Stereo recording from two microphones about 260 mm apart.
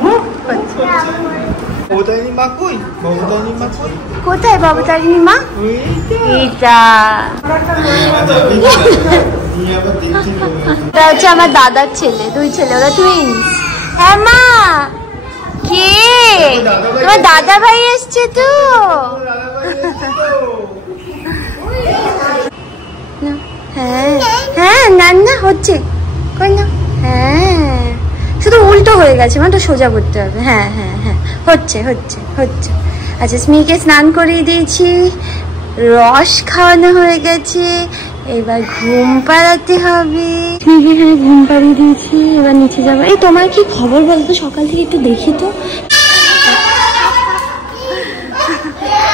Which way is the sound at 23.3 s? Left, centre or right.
Centre.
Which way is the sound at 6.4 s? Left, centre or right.
Centre.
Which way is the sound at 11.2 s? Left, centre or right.
Centre.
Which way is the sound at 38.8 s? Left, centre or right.
Centre.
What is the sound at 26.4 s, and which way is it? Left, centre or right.
Babbling, centre.